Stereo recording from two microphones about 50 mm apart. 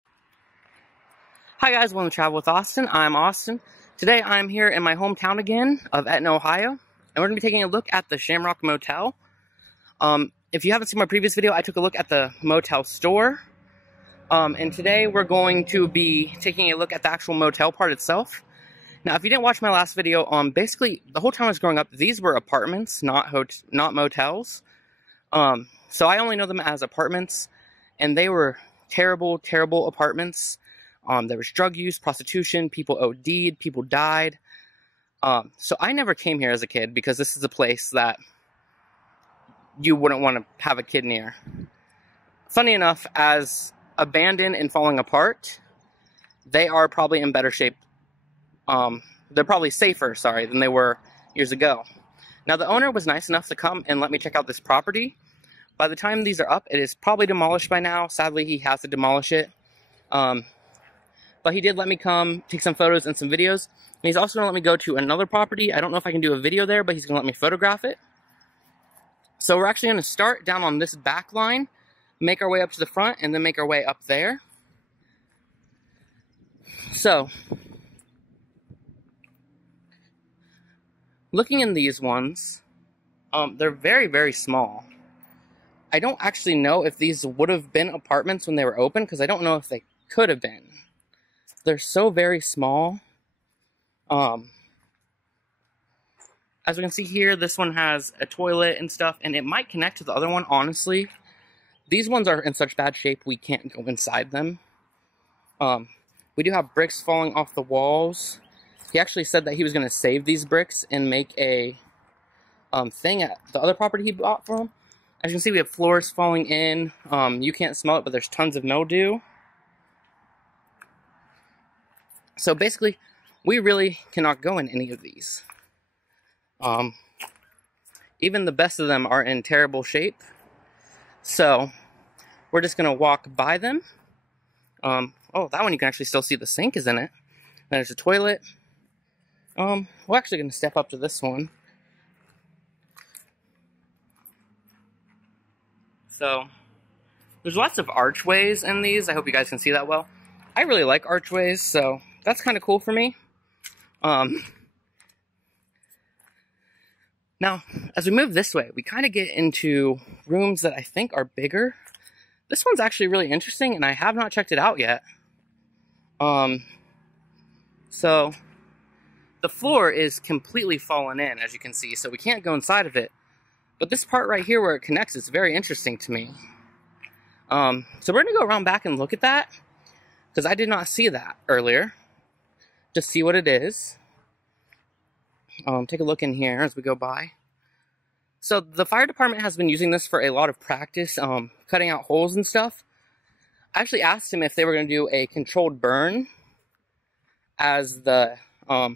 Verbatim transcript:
Hi guys, welcome to Travel with Austin. I'm Austin. Today I'm here in my hometown again of Etna, Ohio, and we're going to be taking a look at the Shamrock Motel. Um, if you haven't seen my previous video, I took a look at the motel store. Um, and today we're going to be taking a look at the actual motel part itself. Now, if you didn't watch my last video, um, basically, the whole time I was growing up, these were apartments, not hot not motels. Um, so I only know them as apartments, and they were terrible, terrible apartments. Um, there was drug use, prostitution, people O D'd, people died. Um, so I never came here as a kid because this is a place that you wouldn't want to have a kid near. Funny enough, as abandoned and falling apart, they are probably in better shape. Um, they're probably safer, sorry, than they were years ago. Now, the owner was nice enough to come and let me check out this property. By the time these are up, it is probably demolished by now. Sadly, he has to demolish it. Um... But he did let me come take some photos and some videos. And he's also going to let me go to another property. I don't know if I can do a video there, but he's going to let me photograph it. So we're actually going to start down on this back line, make our way up to the front, and then make our way up there. So, looking in these ones, um, they're very, very small. I don't actually know if these would have been apartments when they were open, because I don't know if they could have been. They're so very small. Um, as we can see here, this one has a toilet and stuff, and it might connect to the other one, honestly. These ones are in such bad shape, we can't go inside them. Um, we do have bricks falling off the walls. He actually said that he was going to save these bricks and make a um, thing at the other property he bought for him. As you can see, we have floors falling in. Um, you can't smell it, but there's tons of mildew. So basically, we really cannot go in any of these. Um, even the best of them are in terrible shape. So, we're just going to walk by them. Um, oh, that one you can actually still see the sink is in it. There's a toilet. Um, we're actually going to step up to this one. So, there's lots of archways in these. I hope you guys can see that well. I really like archways, so that's kind of cool for me. Um, now, as we move this way, we kind of get into rooms that I think are bigger. This one's actually really interesting, and I have not checked it out yet. Um, so, the floor is completely fallen in, as you can see, so we can't go inside of it. But this part right here where it connects is very interesting to me. Um, so we're going to go around back and look at that, because I did not see that earlier. Just see what it is. Um, take a look in here as we go by. So the fire department has been using this for a lot of practice, um, cutting out holes and stuff. I actually asked him if they were going to do a controlled burn as the um,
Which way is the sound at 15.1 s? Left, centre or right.
Left.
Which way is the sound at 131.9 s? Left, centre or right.
Centre.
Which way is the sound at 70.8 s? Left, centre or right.
Left.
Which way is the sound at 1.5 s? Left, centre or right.
Left.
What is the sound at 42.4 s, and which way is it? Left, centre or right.
Speech, left.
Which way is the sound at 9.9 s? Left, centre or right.
Left.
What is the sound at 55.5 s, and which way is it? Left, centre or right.
Speech, left.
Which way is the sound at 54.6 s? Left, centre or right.
Left.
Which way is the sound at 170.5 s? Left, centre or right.
Left.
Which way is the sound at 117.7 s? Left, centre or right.
Left.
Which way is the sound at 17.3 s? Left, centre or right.
Left.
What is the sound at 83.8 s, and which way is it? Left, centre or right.
Speech, left.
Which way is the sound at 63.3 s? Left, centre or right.
Left.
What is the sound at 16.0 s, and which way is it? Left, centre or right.
Speech, left.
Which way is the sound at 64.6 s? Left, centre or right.
Left.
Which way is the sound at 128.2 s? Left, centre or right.
Left.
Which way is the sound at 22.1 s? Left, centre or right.
Left.